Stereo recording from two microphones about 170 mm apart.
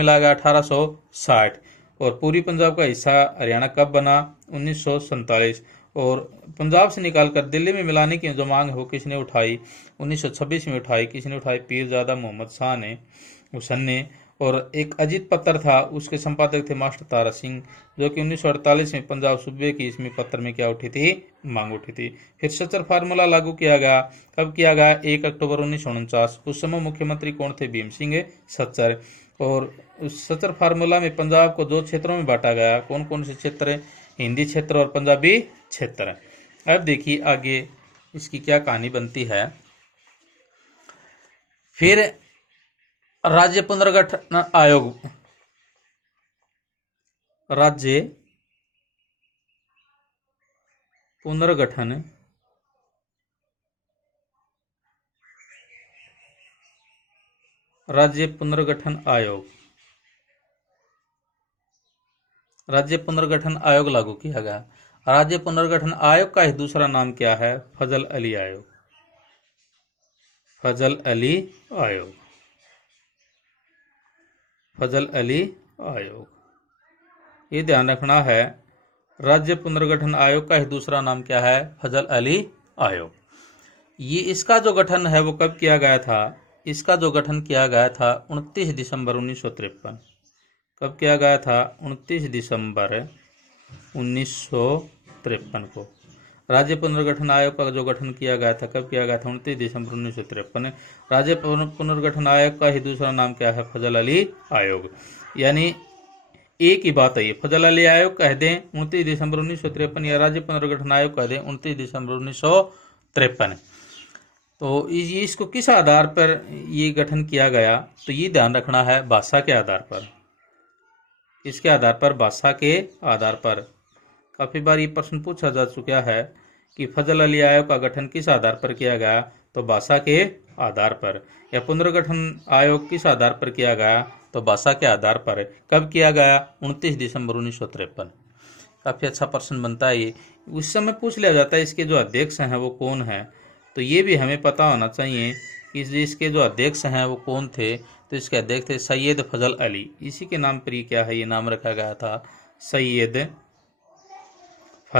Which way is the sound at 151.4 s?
40° left (ahead or behind).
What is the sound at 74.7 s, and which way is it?
Speech, 55° left (ahead or behind).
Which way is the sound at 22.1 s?
55° left (ahead or behind).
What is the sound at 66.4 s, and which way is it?
A man's voice, 40° left (ahead or behind).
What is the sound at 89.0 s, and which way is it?
A man's voice, 55° left (ahead or behind).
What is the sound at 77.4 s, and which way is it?
A man's voice, 55° left (ahead or behind).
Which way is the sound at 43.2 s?
30° left (ahead or behind).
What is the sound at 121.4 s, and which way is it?
A man's voice, 60° left (ahead or behind).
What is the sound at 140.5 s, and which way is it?
Speech, 55° left (ahead or behind).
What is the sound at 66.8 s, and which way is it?
Speech, 55° left (ahead or behind).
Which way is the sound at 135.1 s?
55° left (ahead or behind).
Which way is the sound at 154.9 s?
55° left (ahead or behind).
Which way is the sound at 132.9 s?
55° left (ahead or behind).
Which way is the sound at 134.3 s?
35° left (ahead or behind).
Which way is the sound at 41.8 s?
35° left (ahead or behind).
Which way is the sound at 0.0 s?
40° left (ahead or behind).